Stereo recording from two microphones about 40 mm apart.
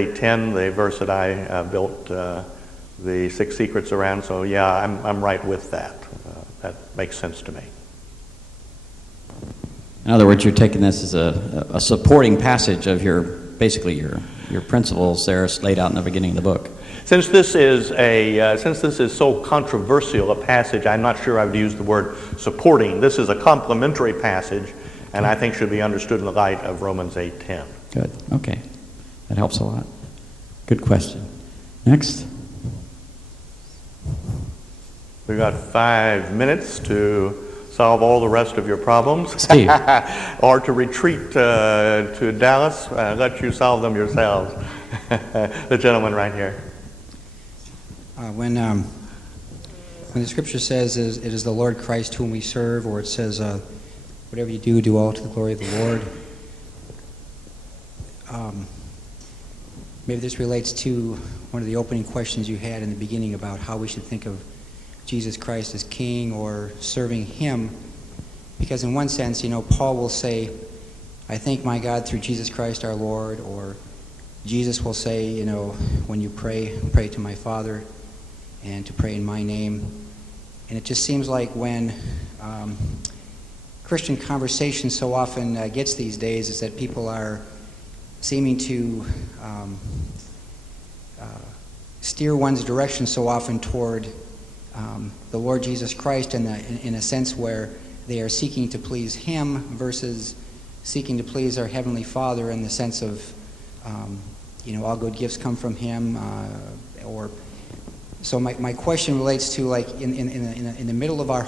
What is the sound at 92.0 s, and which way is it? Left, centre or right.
Speech, centre.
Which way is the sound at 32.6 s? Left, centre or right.
Centre.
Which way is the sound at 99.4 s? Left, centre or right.
Centre.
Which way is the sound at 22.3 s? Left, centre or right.
Centre.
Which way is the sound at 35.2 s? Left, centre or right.
Centre.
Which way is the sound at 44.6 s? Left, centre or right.
Centre.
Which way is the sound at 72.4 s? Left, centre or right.
Left.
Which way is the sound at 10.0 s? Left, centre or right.
Centre.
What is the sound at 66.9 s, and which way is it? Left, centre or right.
A man's voice, centre.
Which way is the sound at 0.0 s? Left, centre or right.
Centre.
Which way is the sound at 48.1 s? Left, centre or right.
Centre.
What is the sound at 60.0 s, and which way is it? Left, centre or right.
Speech, centre.